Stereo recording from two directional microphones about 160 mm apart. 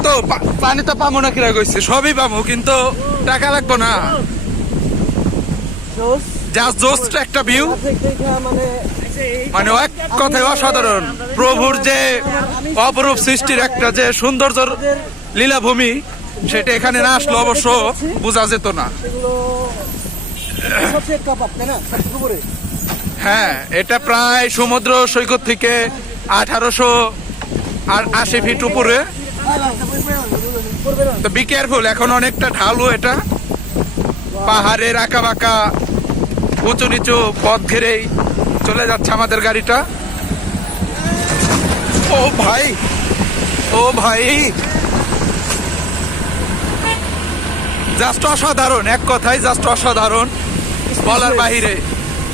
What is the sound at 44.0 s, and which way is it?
Speech, 15° left (ahead or behind).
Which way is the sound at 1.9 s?
5° right (ahead or behind).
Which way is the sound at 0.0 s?
20° left (ahead or behind).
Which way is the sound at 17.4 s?
Centre (ahead or behind).